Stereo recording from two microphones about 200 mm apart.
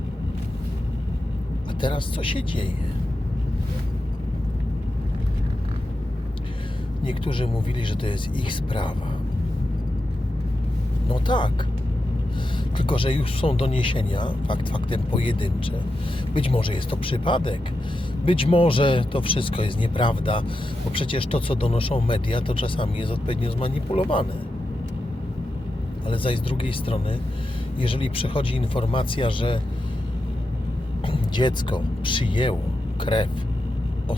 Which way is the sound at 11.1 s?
25° left (ahead or behind).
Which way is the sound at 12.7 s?
25° left (ahead or behind).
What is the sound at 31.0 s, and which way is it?
Speech, 25° left (ahead or behind).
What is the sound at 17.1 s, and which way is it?
Speech, 25° left (ahead or behind).